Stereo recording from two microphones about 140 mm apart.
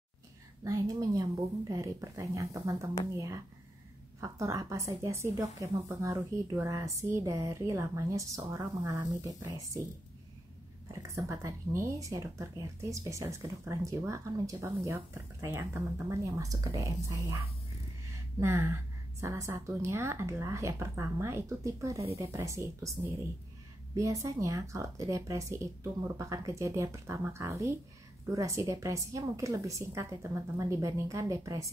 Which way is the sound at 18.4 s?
20° right (ahead or behind).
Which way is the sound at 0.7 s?
25° right (ahead or behind).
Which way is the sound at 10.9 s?
20° right (ahead or behind).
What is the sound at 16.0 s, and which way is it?
Speech, 20° right (ahead or behind).